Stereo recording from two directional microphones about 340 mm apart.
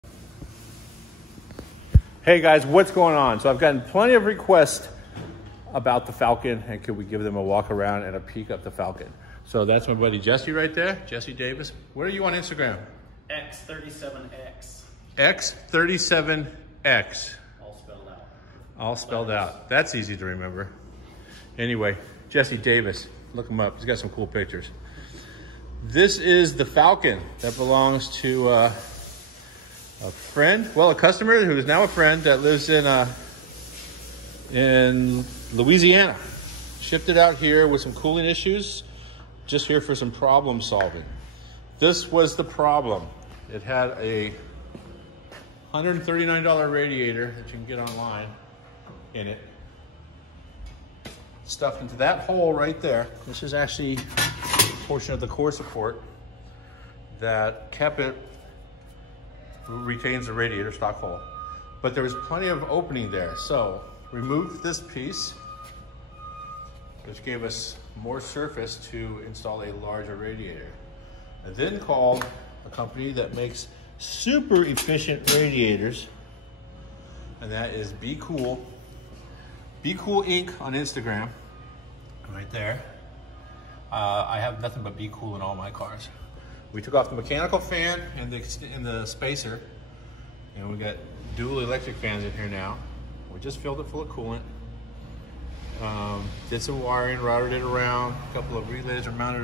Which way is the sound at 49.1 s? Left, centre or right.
Left.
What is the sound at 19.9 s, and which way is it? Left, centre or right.
Speech, centre.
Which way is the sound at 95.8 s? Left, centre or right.
Centre.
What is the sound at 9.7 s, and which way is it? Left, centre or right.
A man's voice, centre.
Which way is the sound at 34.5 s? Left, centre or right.
Centre.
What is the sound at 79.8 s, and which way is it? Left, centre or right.
Speech, centre.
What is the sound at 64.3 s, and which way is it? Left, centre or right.
A man's voice, centre.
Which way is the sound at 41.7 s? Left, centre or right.
Centre.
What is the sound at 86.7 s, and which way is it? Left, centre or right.
Speech, centre.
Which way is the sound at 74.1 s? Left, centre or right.
Left.